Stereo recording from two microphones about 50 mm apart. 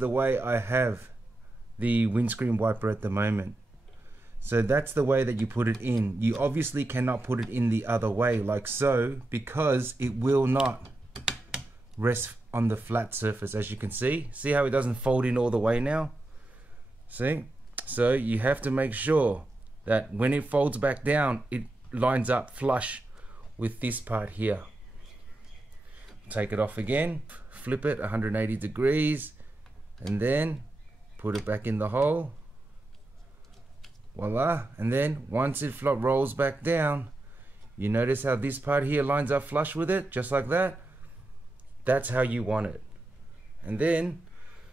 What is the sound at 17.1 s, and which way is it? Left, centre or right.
Speech, right.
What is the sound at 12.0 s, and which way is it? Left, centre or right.
Speech, right.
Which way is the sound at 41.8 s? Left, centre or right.
Right.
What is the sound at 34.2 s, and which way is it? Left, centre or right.
Speech, right.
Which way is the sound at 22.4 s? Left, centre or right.
Right.